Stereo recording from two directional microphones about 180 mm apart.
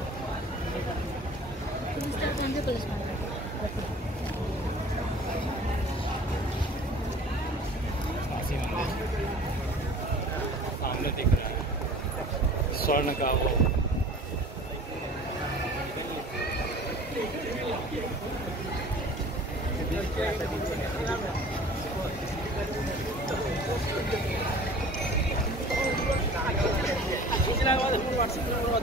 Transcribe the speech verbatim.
सामने दिख रहा है स्वर्ण का वो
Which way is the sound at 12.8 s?
50° left (ahead or behind).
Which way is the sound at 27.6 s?
30° left (ahead or behind).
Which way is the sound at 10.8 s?
55° left (ahead or behind).